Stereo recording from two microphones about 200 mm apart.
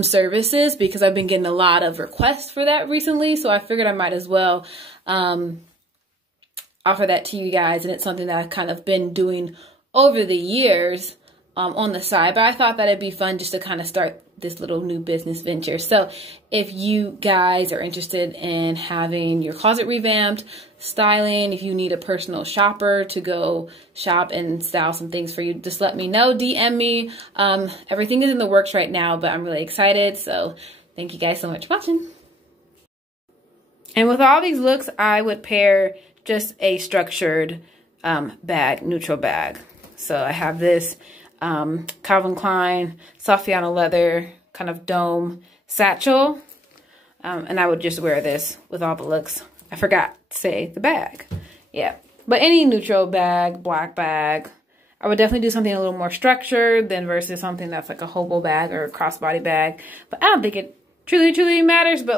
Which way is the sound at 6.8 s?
30° right (ahead or behind).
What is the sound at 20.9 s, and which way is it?
Speech, 30° right (ahead or behind).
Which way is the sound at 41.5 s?
5° right (ahead or behind).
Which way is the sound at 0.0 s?
30° right (ahead or behind).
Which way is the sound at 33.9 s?
Centre (ahead or behind).